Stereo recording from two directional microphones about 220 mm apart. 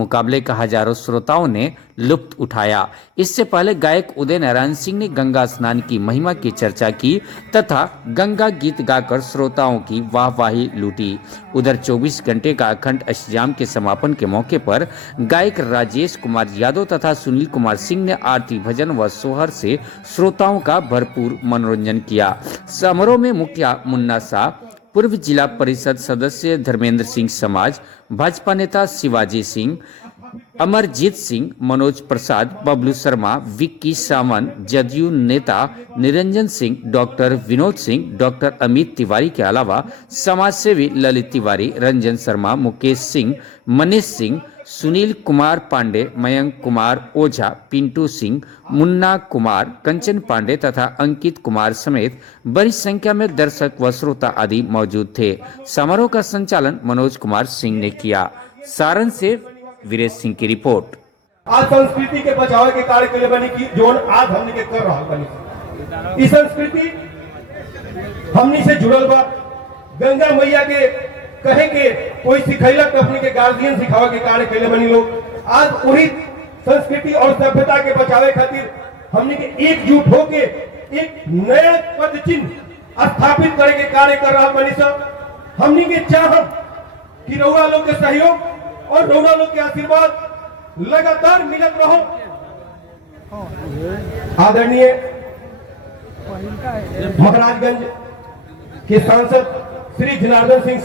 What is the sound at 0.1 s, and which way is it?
Speech, 25° left (ahead or behind).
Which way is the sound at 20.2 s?
30° left (ahead or behind).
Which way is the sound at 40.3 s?
30° left (ahead or behind).